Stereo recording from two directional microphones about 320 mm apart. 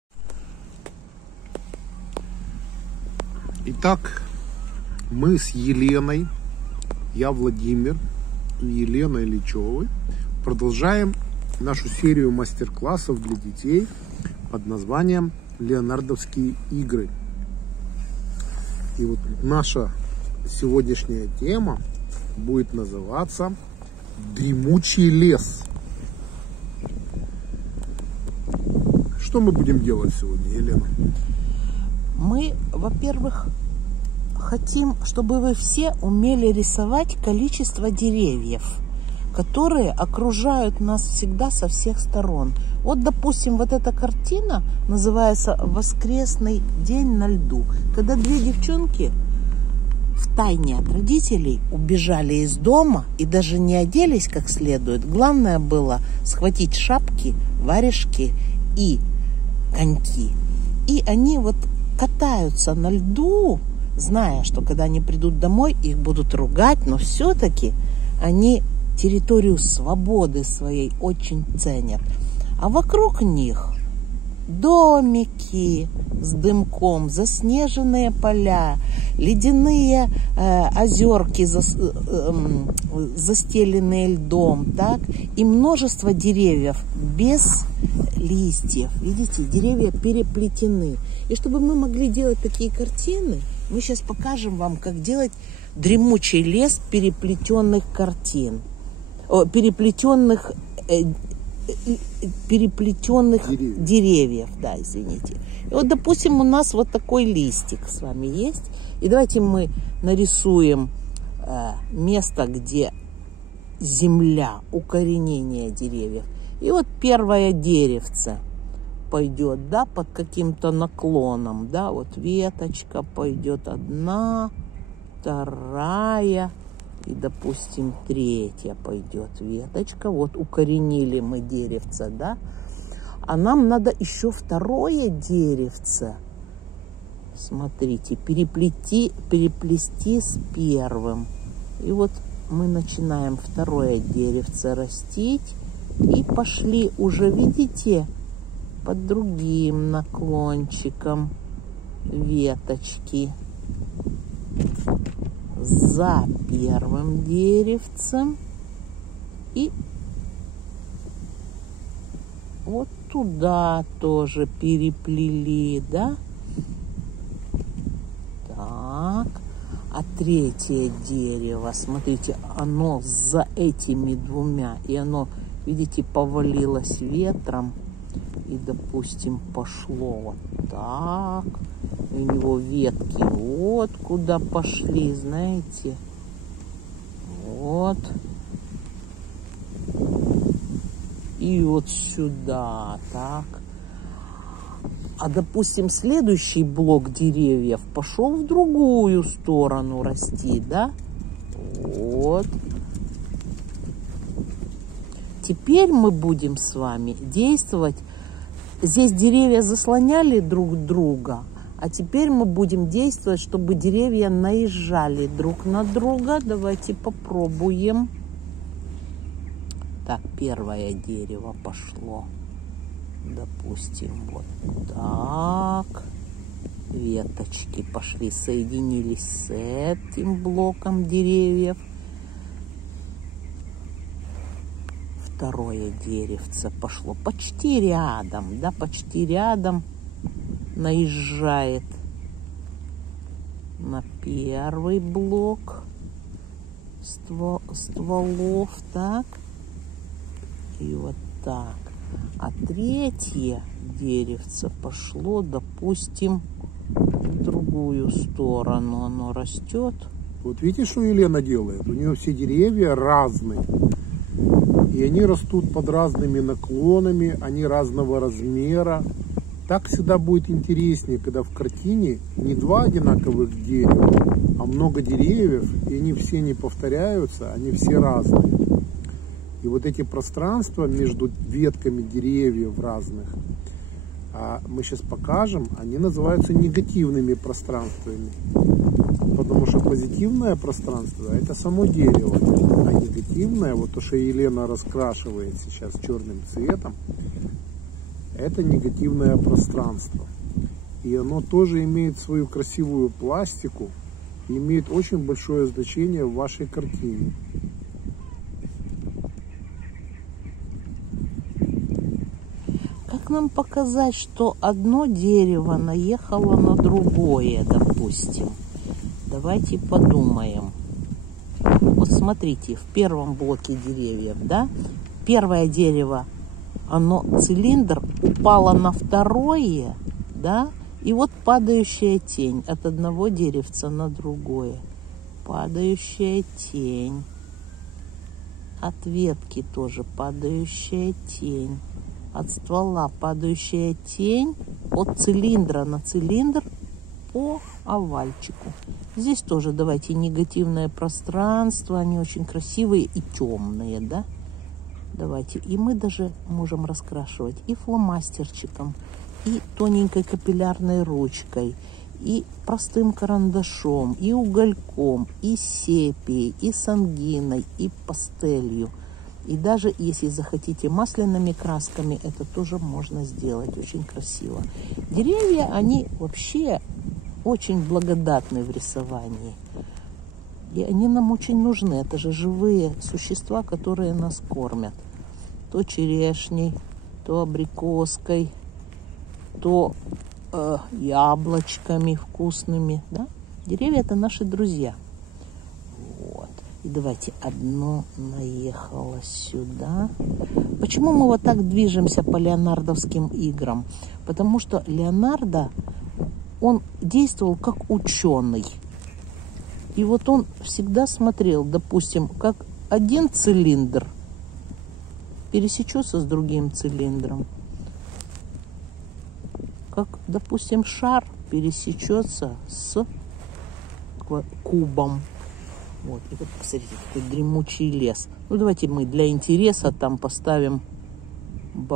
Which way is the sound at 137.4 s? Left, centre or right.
Centre.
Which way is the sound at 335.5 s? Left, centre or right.
Centre.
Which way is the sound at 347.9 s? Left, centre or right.
Centre.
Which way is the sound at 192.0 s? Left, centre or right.
Centre.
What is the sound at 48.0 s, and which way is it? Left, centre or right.
Speech, centre.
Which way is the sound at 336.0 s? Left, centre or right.
Centre.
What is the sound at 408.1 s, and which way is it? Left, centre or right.
Speech, centre.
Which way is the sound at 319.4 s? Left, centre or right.
Centre.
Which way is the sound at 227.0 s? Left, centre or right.
Centre.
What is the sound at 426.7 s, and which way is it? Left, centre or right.
Speech, right.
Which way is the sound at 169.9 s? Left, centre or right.
Centre.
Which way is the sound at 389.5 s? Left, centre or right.
Centre.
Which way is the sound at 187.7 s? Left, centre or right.
Centre.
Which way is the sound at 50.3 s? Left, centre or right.
Centre.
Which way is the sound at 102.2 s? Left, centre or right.
Centre.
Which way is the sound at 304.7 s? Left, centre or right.
Centre.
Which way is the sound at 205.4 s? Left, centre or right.
Centre.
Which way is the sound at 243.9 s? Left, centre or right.
Centre.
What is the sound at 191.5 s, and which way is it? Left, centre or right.
Speech, centre.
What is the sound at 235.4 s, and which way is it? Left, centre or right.
Speech, centre.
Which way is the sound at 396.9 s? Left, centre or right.
Centre.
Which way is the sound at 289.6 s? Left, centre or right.
Centre.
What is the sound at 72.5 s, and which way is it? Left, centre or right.
Speech, centre.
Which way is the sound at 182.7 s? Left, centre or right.
Centre.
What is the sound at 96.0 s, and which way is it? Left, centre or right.
Speech, right.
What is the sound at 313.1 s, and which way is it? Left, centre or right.
Speech, centre.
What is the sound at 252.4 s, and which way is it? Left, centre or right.
Speech, centre.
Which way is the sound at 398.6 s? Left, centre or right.
Centre.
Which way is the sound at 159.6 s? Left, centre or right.
Centre.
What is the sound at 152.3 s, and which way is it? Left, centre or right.
Speech, centre.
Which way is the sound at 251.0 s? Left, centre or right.
Centre.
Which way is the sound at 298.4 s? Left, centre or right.
Centre.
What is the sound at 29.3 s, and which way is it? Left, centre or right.
A woman's voice, centre.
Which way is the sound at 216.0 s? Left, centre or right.
Centre.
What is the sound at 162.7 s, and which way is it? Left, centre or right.
Speech, centre.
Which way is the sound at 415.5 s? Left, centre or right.
Centre.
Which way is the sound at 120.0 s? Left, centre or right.
Centre.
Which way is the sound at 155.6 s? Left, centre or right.
Centre.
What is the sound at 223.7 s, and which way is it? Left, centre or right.
Speech, centre.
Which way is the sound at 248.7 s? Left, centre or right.
Centre.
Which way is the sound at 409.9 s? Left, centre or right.
Centre.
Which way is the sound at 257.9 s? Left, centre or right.
Centre.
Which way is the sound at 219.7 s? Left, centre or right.
Centre.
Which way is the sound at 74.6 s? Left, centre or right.
Centre.